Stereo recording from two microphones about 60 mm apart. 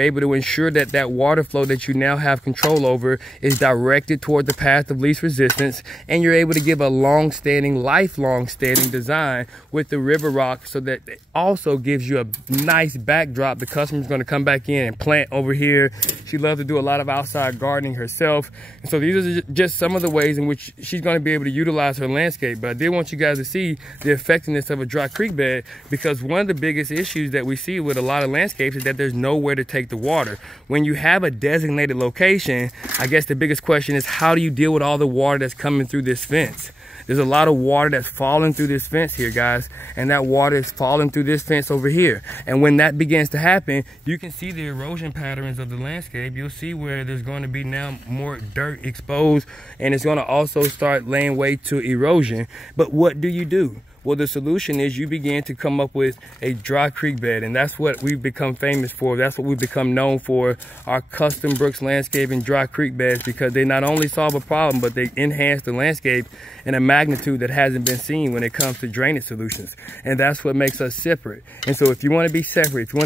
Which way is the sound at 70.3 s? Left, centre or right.
Left.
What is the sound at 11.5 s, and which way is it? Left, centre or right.
Speech, centre.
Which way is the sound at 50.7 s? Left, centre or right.
Right.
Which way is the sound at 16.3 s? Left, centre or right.
Left.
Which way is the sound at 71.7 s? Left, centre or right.
Left.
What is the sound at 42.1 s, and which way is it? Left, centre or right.
Speech, left.